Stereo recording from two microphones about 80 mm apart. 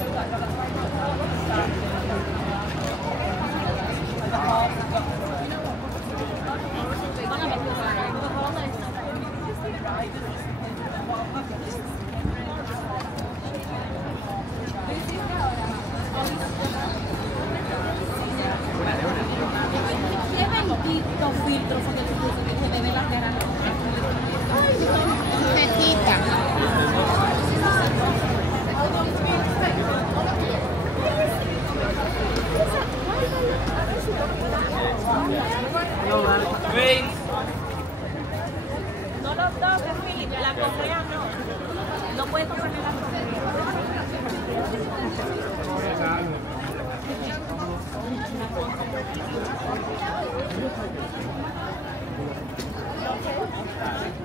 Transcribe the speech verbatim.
No los toques, Felipe, la correa no. No puedes tocarle la correa.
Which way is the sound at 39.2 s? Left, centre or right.
Right.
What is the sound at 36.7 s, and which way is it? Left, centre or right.
A man's voice, centre.